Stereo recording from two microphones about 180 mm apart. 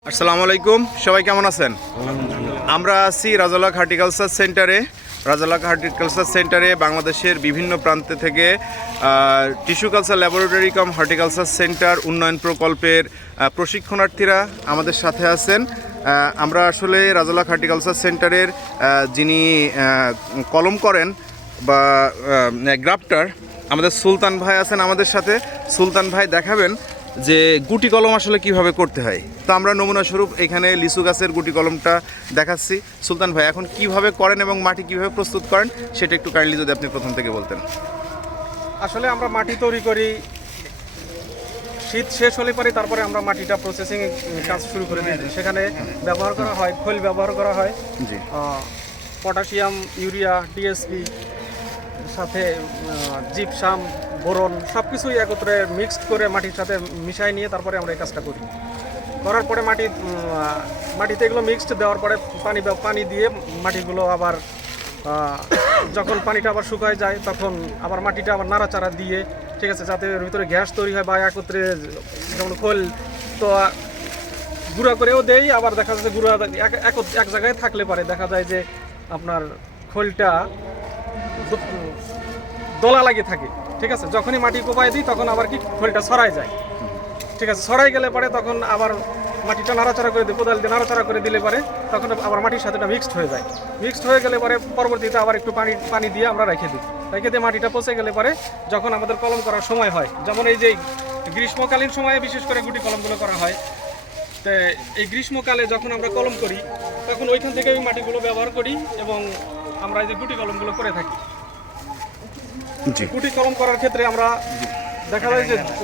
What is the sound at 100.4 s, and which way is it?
Speech, 60° left (ahead or behind).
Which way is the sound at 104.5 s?
80° left.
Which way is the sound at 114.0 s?
Centre (ahead or behind).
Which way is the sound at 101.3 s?
70° left (ahead or behind).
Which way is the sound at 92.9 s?
25° left (ahead or behind).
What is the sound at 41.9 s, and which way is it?
Speech, 20° left (ahead or behind).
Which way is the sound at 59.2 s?
5° left (ahead or behind).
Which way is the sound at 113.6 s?
25° right (ahead or behind).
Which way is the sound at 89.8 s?
20° left (ahead or behind).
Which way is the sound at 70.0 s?
15° left (ahead or behind).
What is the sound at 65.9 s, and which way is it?
Speech, 15° left (ahead or behind).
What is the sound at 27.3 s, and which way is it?
Speech, 25° left (ahead or behind).